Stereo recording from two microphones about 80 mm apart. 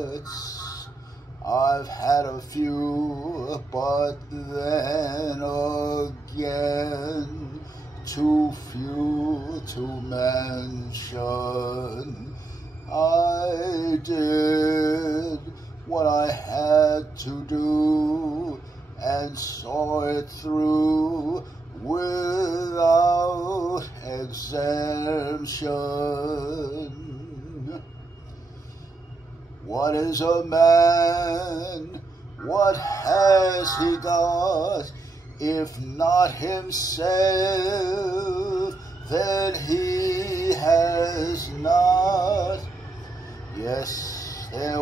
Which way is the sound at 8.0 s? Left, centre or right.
Left.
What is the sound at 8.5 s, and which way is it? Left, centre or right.
Mantra, left.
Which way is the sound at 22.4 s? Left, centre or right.
Left.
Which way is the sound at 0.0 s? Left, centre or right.
Left.